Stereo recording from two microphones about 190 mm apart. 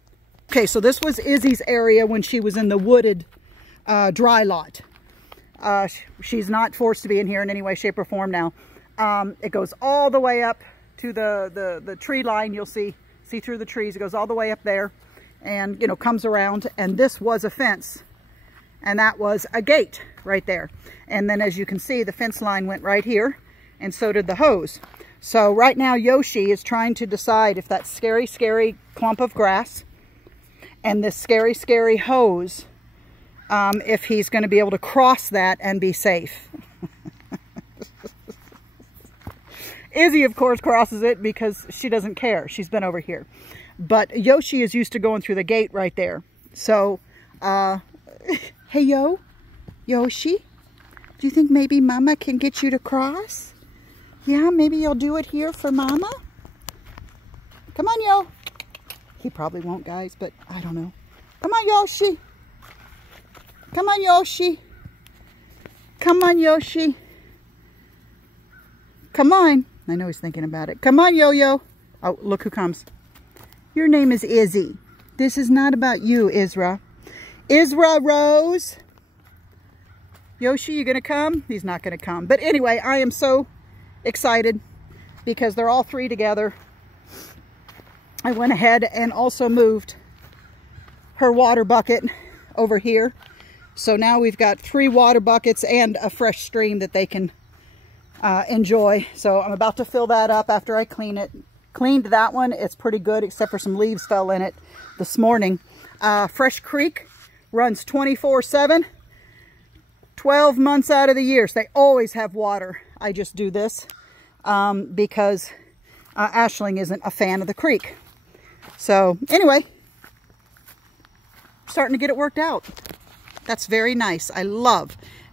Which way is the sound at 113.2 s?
30° left (ahead or behind).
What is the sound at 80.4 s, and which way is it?
Speech, 10° left (ahead or behind).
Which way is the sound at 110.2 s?
10° left (ahead or behind).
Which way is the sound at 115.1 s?
Centre (ahead or behind).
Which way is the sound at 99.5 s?
20° left (ahead or behind).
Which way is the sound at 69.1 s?
25° left (ahead or behind).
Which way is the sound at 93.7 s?
55° left (ahead or behind).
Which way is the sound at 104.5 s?
Centre (ahead or behind).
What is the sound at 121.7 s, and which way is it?
Speech, 10° left (ahead or behind).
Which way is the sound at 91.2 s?
30° left (ahead or behind).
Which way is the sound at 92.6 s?
25° left (ahead or behind).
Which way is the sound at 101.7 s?
10° left (ahead or behind).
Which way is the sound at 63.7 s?
20° left (ahead or behind).